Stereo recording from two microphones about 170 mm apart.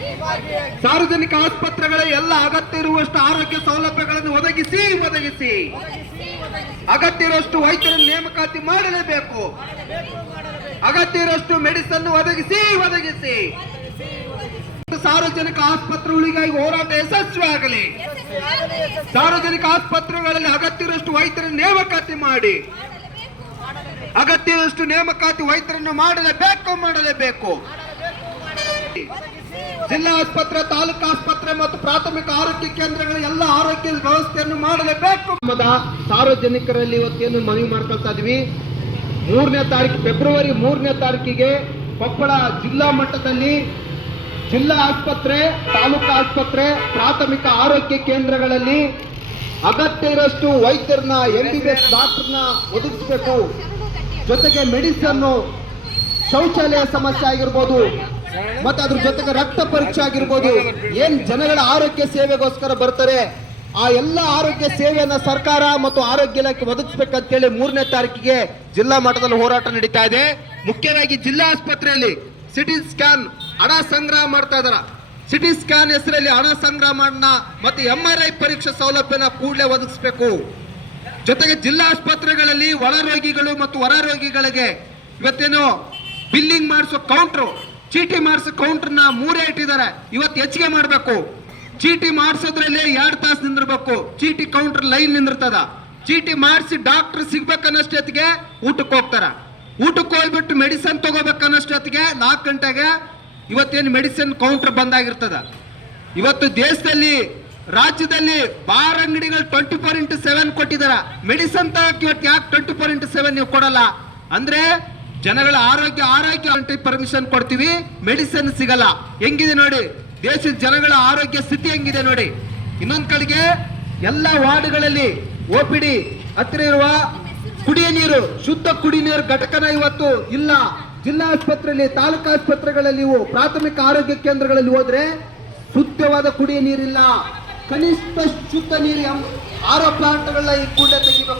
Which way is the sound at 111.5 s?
90° right.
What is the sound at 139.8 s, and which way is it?
Speech, 25° right (ahead or behind).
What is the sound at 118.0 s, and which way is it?
A man's voice, 90° right.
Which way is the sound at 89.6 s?
90° right.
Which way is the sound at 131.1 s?
65° right (ahead or behind).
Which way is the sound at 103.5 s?
90° right.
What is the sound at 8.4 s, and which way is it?
A man's voice, 75° right (ahead or behind).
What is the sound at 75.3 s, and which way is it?
A man's voice, 90° right.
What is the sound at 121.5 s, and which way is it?
A man's voice, 90° right.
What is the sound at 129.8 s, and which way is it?
A man's voice, 90° right.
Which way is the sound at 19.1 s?
90° right.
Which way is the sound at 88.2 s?
90° right.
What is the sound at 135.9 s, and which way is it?
Speech, 75° right (ahead or behind).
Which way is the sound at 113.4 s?
90° right.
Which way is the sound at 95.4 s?
90° right.